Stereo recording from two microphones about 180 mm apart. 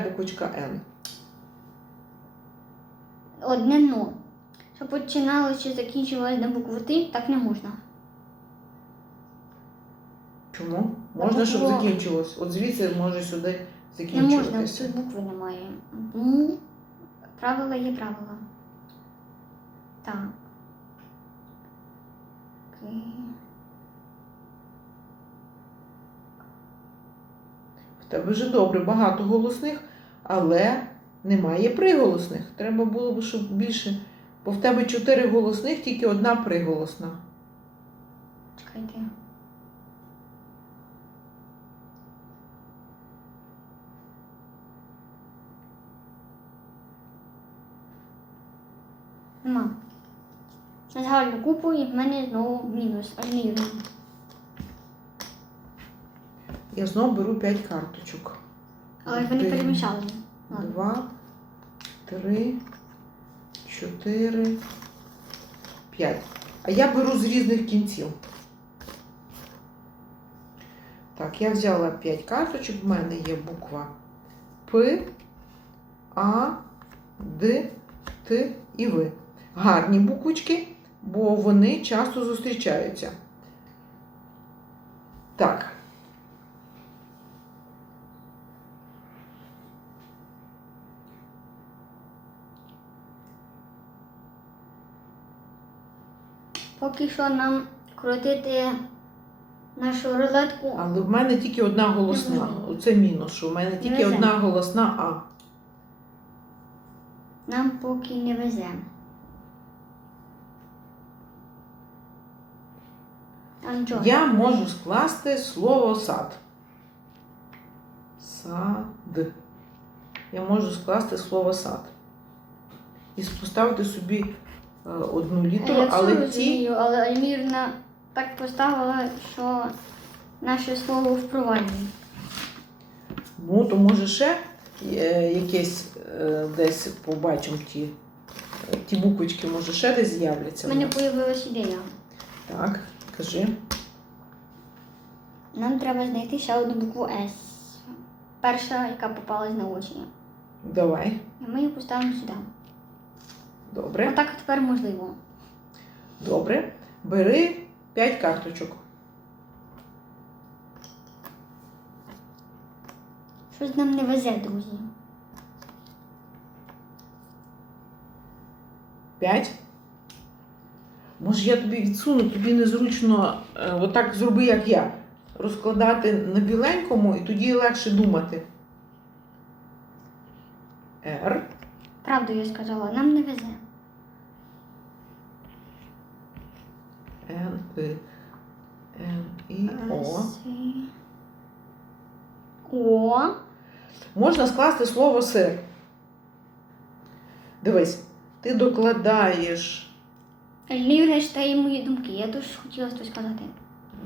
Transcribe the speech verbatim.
буквочка Н. Одне «но». Щоб починалося чи закінчувалося на букву Т, так не можна. Чому? Можна, щоб закінчилось. От звідси може сюди закінчуватися. Не можна, тут букви немає. Тому правила є правила. Так. Окей. В тебе вже добре, багато голосних, але немає приголосних. Треба було б, щоб більше. Бо в тебе чотири голосних, тільки одна приголосна. Чекайте. Нема. На загальну купу і в мене знову мінус. Аж не вірю. Я знову беру п'ять карточок. Але вони перемішали. Два, три, чотири, п'ять. А я беру з різних кінців. Так, я взяла п'ять карточок. В мене є буква П, А, Д, Т і В. Гарні буквочки, бо вони часто зустрічаються. Так. Поки що нам крутити нашу рулетку. Але в мене тільки одна голосна. Оце мінус, що в мене тільки везе. Одна голосна А. Нам поки не везе. Я можу скласти слово сад. Сад. Я можу скласти слово сад. І поставити собі одну літеру, але ті... розумію, але Альмірна так поставила, що наше слово в провальні. Ну, то може ще якесь десь побачимо ті, ті буквочки, може ще десь з'являться. У мене з'явилася ідея. Так, кажи. Нам треба знайти ще одну букву С. Перша, яка попалась на очі. Давай. І ми її поставимо сюди. Добре. А так тепер можливо. Добре. Бери п'ять карточок. Щось нам не везе, друзі. П'ять? Може, я тобі відсуну, тобі незручно е, отак зроби, як я. Розкладати на біленькому і тоді легше думати. Р. Правду я сказала, нам не везе. Н, І, Н, І, О. О. Можна скласти слово сир. Дивись, ти докладаєш... Лівне читає мої думки, я дуже хотіла щось сказати.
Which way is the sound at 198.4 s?
15° left (ahead or behind).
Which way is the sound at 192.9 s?
15° right (ahead or behind).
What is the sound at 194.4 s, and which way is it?
Speech, 20° right (ahead or behind).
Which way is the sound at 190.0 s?
15° right (ahead or behind).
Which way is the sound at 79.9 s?
10° left (ahead or behind).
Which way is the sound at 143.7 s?
15° right (ahead or behind).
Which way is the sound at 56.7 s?
15° left (ahead or behind).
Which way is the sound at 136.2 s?
20° right (ahead or behind).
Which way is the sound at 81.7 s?
10° left (ahead or behind).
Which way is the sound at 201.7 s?
15° right (ahead or behind).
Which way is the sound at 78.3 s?
10° left (ahead or behind).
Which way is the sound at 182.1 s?
15° left (ahead or behind).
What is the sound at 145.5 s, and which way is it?
A woman's voice, 10° left (ahead or behind).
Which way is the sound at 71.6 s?
10° left (ahead or behind).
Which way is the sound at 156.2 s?
10° left (ahead or behind).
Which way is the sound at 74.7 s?
10° left (ahead or behind).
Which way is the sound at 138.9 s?
15° left (ahead or behind).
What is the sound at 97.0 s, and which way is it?
Speech, 5° left (ahead or behind).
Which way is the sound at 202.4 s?
60° left (ahead or behind).